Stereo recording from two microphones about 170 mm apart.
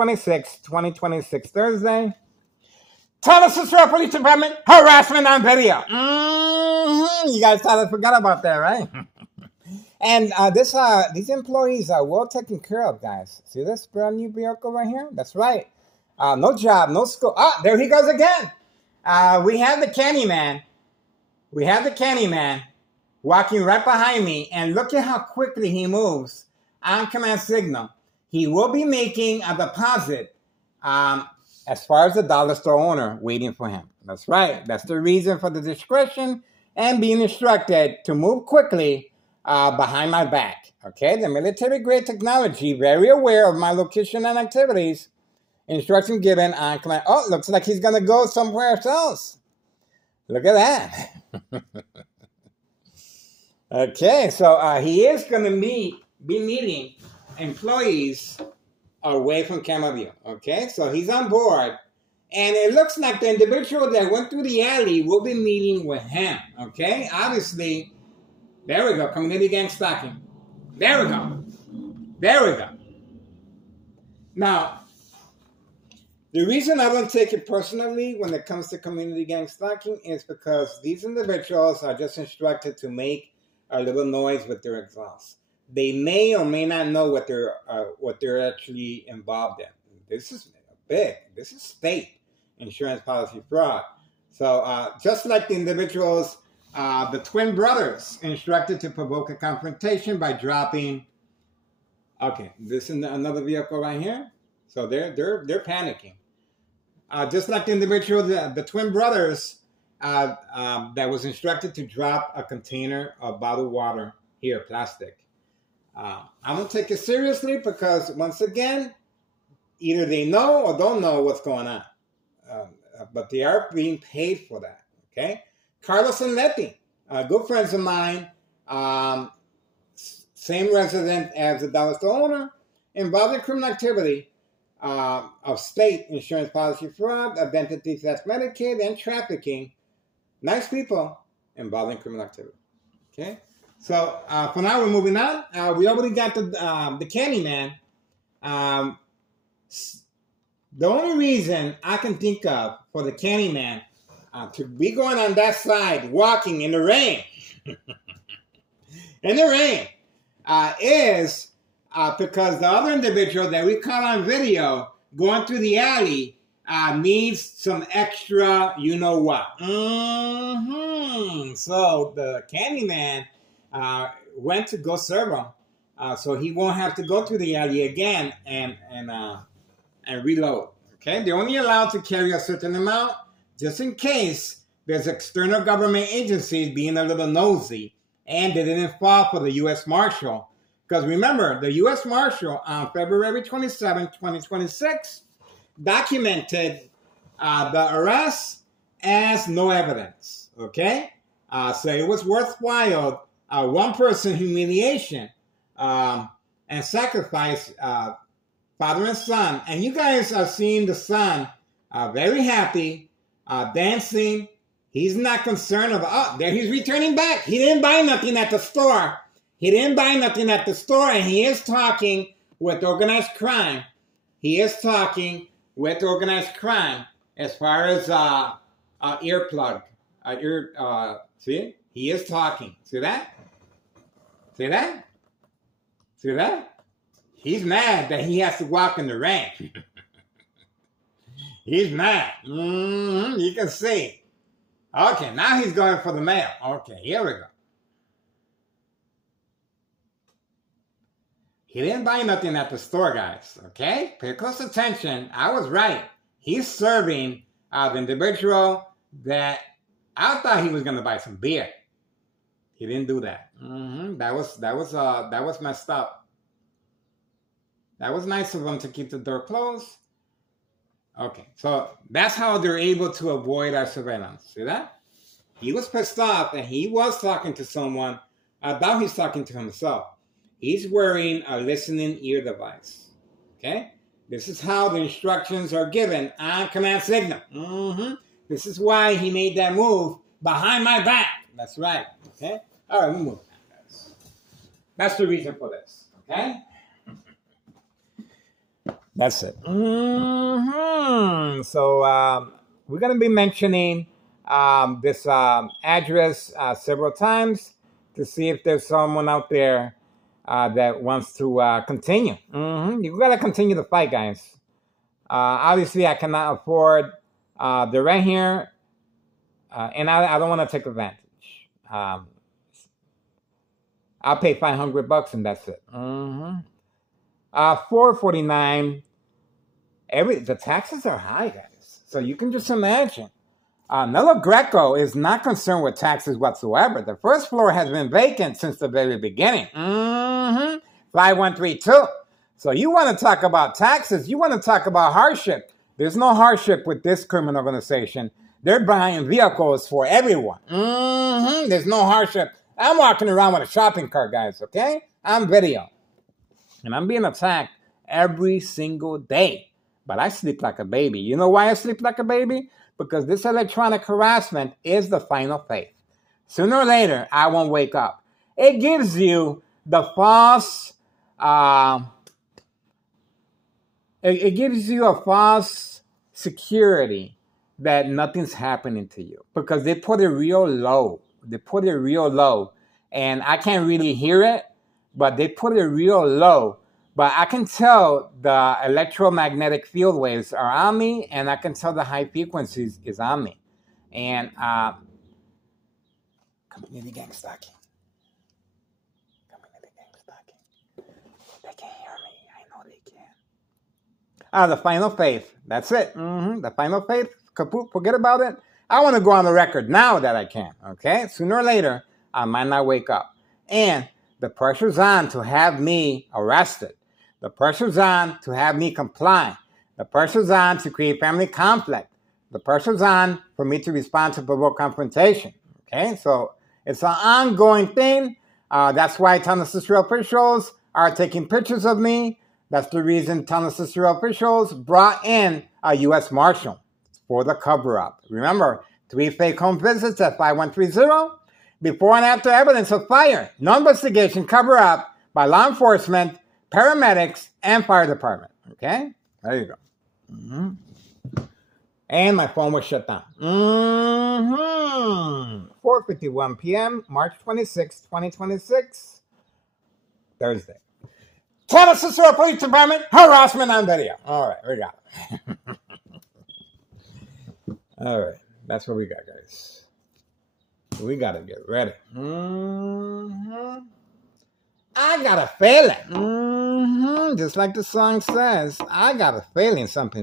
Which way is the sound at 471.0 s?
40° left (ahead or behind).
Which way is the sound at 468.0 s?
25° left (ahead or behind).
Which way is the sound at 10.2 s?
Centre (ahead or behind).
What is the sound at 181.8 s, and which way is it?
Speech, 55° left (ahead or behind).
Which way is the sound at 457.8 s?
5° left (ahead or behind).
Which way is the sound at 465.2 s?
15° right (ahead or behind).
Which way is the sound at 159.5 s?
65° left (ahead or behind).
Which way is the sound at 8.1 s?
20° right (ahead or behind).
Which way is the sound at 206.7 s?
60° left (ahead or behind).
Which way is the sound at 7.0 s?
25° left (ahead or behind).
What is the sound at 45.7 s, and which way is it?
Speech, 25° left (ahead or behind).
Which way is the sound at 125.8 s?
60° left (ahead or behind).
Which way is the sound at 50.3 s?
25° left (ahead or behind).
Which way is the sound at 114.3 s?
60° left (ahead or behind).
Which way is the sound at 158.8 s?
65° left (ahead or behind).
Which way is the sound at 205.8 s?
60° left (ahead or behind).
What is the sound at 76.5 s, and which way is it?
Speech, 65° left (ahead or behind).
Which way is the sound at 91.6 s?
60° left (ahead or behind).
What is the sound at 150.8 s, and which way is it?
Speech, 55° left (ahead or behind).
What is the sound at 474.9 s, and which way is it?
Speech, 40° left (ahead or behind).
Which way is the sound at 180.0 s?
65° left (ahead or behind).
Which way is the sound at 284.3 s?
65° left (ahead or behind).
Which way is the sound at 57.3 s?
65° left (ahead or behind).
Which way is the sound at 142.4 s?
50° left (ahead or behind).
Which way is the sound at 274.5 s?
65° left (ahead or behind).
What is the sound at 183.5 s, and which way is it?
Speech, 55° left (ahead or behind).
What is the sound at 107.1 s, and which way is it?
Speech, 65° left (ahead or behind).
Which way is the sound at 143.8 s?
65° left (ahead or behind).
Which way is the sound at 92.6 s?
60° left (ahead or behind).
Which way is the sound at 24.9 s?
35° left (ahead or behind).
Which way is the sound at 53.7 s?
25° left (ahead or behind).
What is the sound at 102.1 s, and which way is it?
Speech, 60° left (ahead or behind).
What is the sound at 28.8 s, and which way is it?
Speech, 45° left (ahead or behind).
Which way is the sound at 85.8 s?
60° left (ahead or behind).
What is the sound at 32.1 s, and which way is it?
Speech, 20° left (ahead or behind).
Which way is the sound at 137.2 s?
65° left (ahead or behind).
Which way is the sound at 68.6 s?
60° left (ahead or behind).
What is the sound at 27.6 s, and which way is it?
Speech, 25° left (ahead or behind).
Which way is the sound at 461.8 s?
15° left (ahead or behind).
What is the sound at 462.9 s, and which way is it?
Speech, 20° left (ahead or behind).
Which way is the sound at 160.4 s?
60° left (ahead or behind).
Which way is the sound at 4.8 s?
25° right (ahead or behind).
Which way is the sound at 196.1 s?
60° left (ahead or behind).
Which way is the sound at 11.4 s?
20° left (ahead or behind).